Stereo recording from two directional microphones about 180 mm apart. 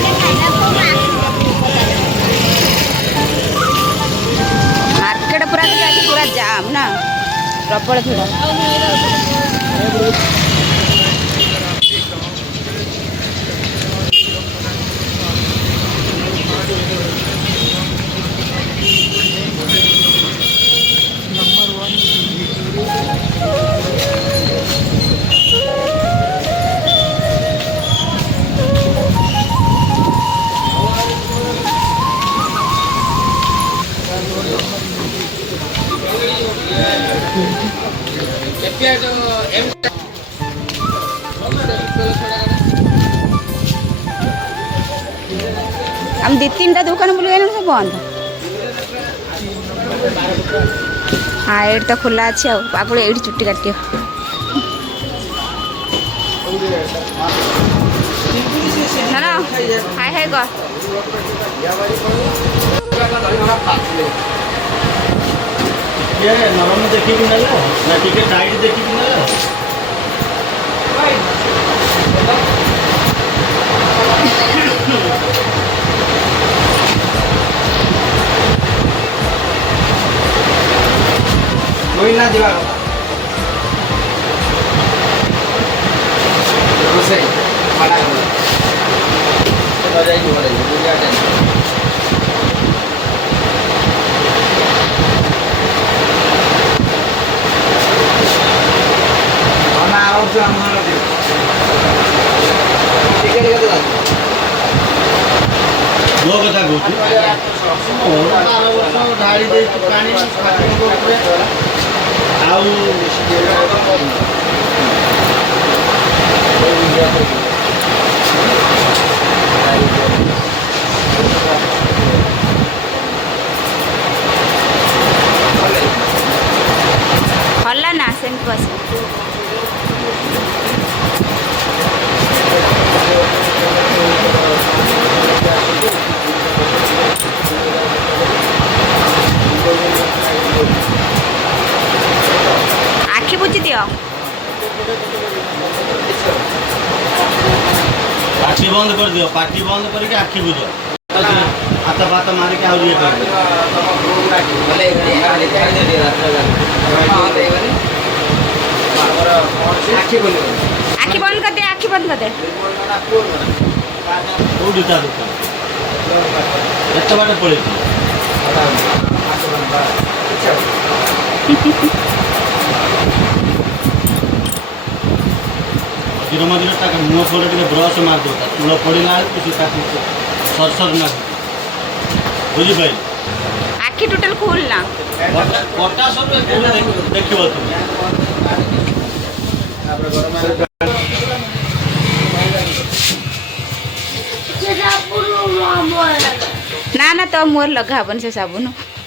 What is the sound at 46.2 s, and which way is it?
Speech, 20° right (ahead or behind).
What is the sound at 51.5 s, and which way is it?
Speech, 15° right (ahead or behind).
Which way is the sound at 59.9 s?
10° right (ahead or behind).